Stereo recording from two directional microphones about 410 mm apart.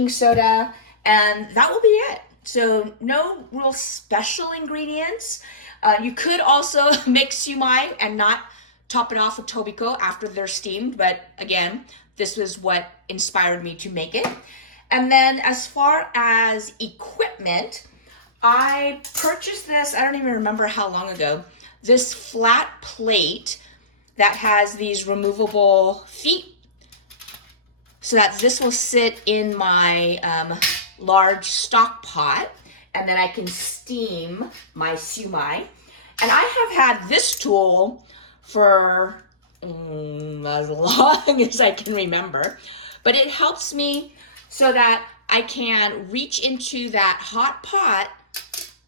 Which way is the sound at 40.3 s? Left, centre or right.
Centre.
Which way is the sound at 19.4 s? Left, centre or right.
Centre.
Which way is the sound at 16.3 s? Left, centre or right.
Centre.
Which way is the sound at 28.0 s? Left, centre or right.
Centre.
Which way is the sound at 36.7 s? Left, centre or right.
Centre.